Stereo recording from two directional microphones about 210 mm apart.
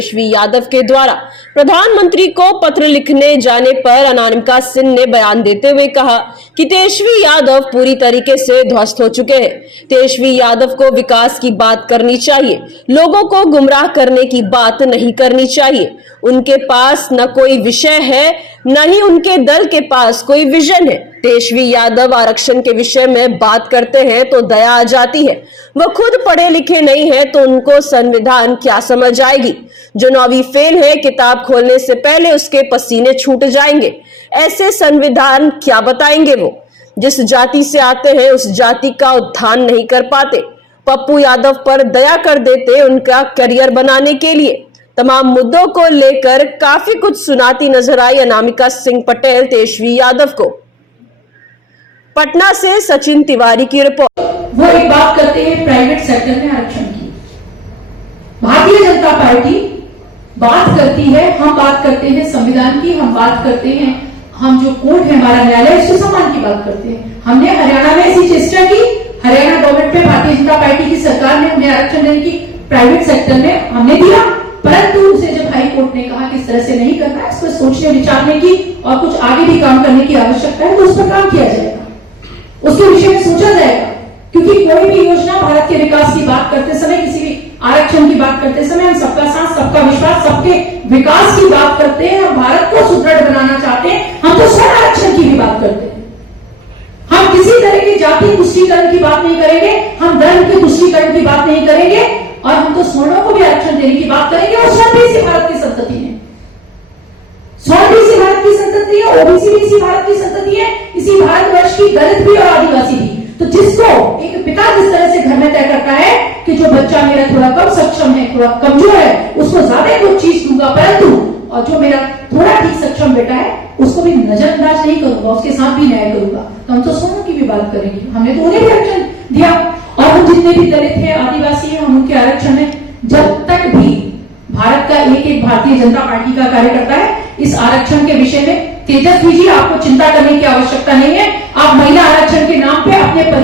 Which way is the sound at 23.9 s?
15° left (ahead or behind).